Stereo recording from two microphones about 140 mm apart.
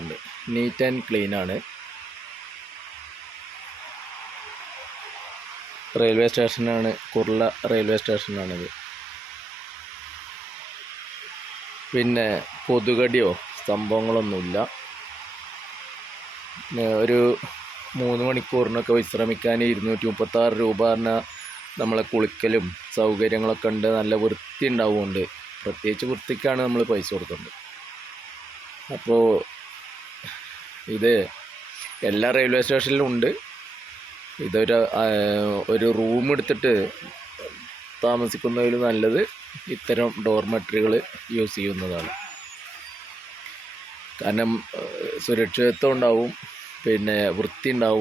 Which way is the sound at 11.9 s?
10° left (ahead or behind).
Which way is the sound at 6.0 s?
10° left (ahead or behind).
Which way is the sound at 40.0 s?
10° right (ahead or behind).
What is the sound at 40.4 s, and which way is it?
Speech, 5° left (ahead or behind).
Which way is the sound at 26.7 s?
10° right (ahead or behind).